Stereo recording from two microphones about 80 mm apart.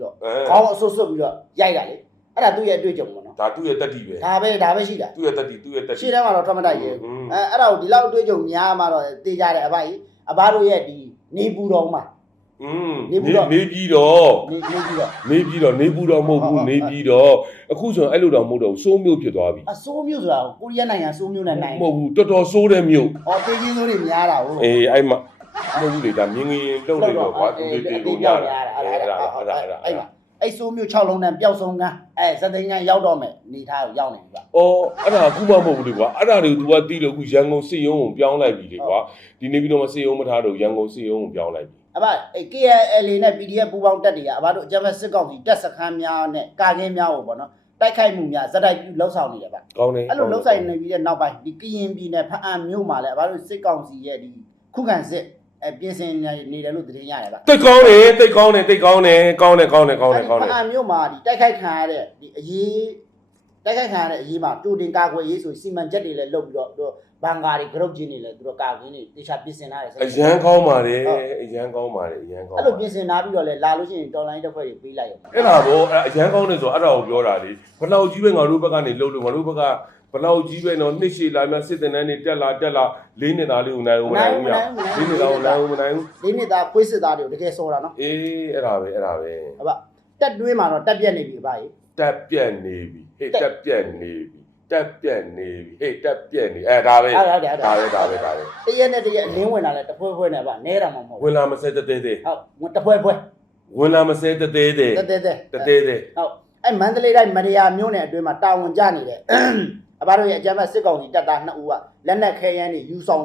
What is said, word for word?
တော့ခေါင်းဆွတ်ဆွတ်ပြီးတော့ရိုက်တာလေအဲ့ဒါသူ့ရဲ့အတွေ့အကြုံပေါ့နော်ဒါသူ့ရဲ့တက်တီပဲဒါပဲဒါပဲရှိတာသူ့ရဲ့တက်တီသူ့ရဲ့တက်တီရှေ့တန်းမှာတော့ထွက်မတိုက်ရဲဘူးအဲအဲ့ဒါကိုဒီလောက်အတွေ့အကြုံများမှတော့တေးကြတယ်အဘကြီးအဘတို့ရဲ့ဒီနေပူတော်မှာอืมနေပြီးတော့နေပြီးတော့နေပြီးတော့နေပြီးတော့နေပူတော့မဟုတ်ဘူးနေပြီးတော့အခုဆိုရင်အဲ့လိုတော့မဟုတ်တော့စိုးမျိုးဖြစ်သွားပြီအစိုးမျိုးဆိုတာကိုရီးယားနိုင်ငံစိုးမျိုးနဲ့နိုင်မဟုတ်ဘူးတော်တော်စိုးတဲ့မျိုးဩတေးချင်းစိုးတွေများတာဟုတ်အေးအဲ့မှာမဟုတ်ဘူးလေဒါမြင်းငင်းလှုပ်နေတော့ကွာသူတွေတေးလို့ရတာအဲ့ဒါအဲ့ဒါအဲ့ဒါအဲ့မှာအဲ့စိုးမျိုး၆လုံးနဲ့ပျောက်ဆုံးကန်းအဲစက်သိန်းကန်းရောက်တော့မယ်နေထားကိုရောက်နေပြီကွာဩအဲ့ဒါအခုမှမဟုတ်ဘူးလေကွာအဲ့ဒါတွေကို तू ကတီးလို့အခုရန်ကုန်စစ်ရုံးကိုပြောင်းလိုက်ပြီလေကွာဒီနေပြီးတော့မစစ်ရုံးမထားတော့ရန်ကုန်စစ်ရုံးကိုပြောင်းလိုက်ပြီအဘအဲ့ K L A နဲ့ P D F ပူပေါင်းတက်တွေကအဘတို့အကြမ်းဖက်စစ်ကောင်စီတက်စခန်းများနဲ့ကာကင်းများကိုပေါ့နော်တိုက်ခိုက်မှုများဇက်တိုက်ပြုလှုပ်ဆောင်နေတယ်ဗျကောင်းတယ်အဲ့လိုလှုပ်ဆောင်နေပြီးတဲ့နောက်ပိုင်းဒီကရင်ပြည်နယ်ဖအံမြို့မှာလည်းအဘတို့စစ်ကောင်စီရဲ့ဒီခုခံစစ်အပြင်ဆင်နေတယ်လို့သတင်းရတယ်ဗျတိတ်ကောင်းတယ်တိတ်ကောင်းတယ်တိတ်ကောင်းတယ်ကောင်းတယ်ကောင်းတယ်ကောင်းတယ်ကောင်းတယ်ဖအံမြို့မှာဒီတိုက်ခိုက်ခံရတဲ့ဒီအရေးတိုက်ခိုက်ခံရတဲ့အရေးမှာတူတင်ကာကွယ်ရေးဆိုစီမံချက်တွေလည်းလုပ်ပြီးတော့ဘန်ကာတွေဂရုတ်ချင်းတွေလည်းသူတို့ကာကွင်းတွေတေချာပြင်ဆင်ထားတယ်အရန်ကောင်းပါတယ်အရန်ကောင်းပါတယ်အရန်ကောင်းအဲ့လိုပြင်ဆင်ထားပြီးတော့လည်းလာလို့ရှိရင်တော်လိုင်းတစ်ဖွဲ့တွေပေးလိုက်ရောအဲ့ဒါပေါ့အဲ့အရန်ကောင်းတယ်ဆိုတော့အဲ့ဒါကိုပြောတာလေဘလောက်ကြီးပဲငါတို့ဘက်ကနေလှုပ်လို့ငါတို့ဘက်ကဘလောက်ကြီးပဲတော့နှစ်ရှည်လာများစစ်တဲ့နန်းတွေတက်လာတက်လာလေးနှစ်သားလေးကိုနိုင်ဦးမနိုင်ဘူးများလေးနှစ်သားကိုနိုင်ဦးမနိုင်ဘူးလေးနှစ်သားခွေးစစ်သားတွေကိုတကယ်စောတာနော်အေးအဲ့ဒါပဲအဲ့ဒါပဲဟုတ်ပါတက်တွင်းမှာတော့တက်ပြက်နေပြီအဘကြီးတက်ပြက်နေပြီဟေးတက်ပြက်နေပြီတက်ပြက်နေပြီဟေးတက်ပြက်နေအဲဒါပဲဒါပဲဒါပဲဒါပဲတရက်နဲ့တရက်အလင်းဝင်လာလဲတဖွဲဖွဲနဲ့ဗျနဲတာမှမဟုတ်ဝင်လာမစဲတသေးသေးဟုတ်တဖွဲဖွဲဝင်လာမစဲတသေးသေးတသေးသေးတသေးသေးဟုတ်အဲမန္တလေးတိုင်းမရယာမြို့နယ်အတွင်းမှာတာဝန်ကျနေတယ်အဘတို့ရဲ့အကြမ်းဖက်စစ်ကောင်စီတပ်သားနှစ်ဦးကလက်နက်ခဲယမ်းတွေယူဆောင်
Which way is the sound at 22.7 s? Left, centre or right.
Centre.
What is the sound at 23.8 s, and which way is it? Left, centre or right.
A woman's voice, right.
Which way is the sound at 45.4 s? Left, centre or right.
Right.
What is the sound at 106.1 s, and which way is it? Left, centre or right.
Speech, right.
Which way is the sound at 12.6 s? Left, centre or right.
Left.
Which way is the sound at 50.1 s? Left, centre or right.
Right.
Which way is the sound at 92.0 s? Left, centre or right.
Left.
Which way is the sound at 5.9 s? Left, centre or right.
Right.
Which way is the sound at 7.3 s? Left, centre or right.
Right.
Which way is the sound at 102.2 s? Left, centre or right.
Right.